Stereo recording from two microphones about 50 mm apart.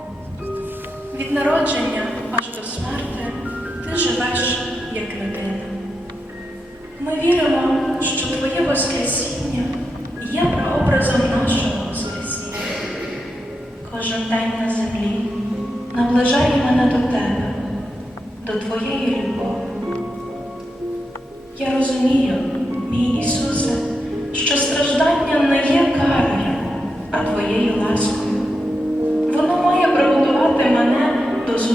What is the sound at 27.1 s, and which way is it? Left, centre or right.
A woman's voice, left.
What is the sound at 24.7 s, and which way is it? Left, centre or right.
A woman's voice, centre.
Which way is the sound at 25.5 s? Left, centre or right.
Centre.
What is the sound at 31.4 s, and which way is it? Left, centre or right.
Music, left.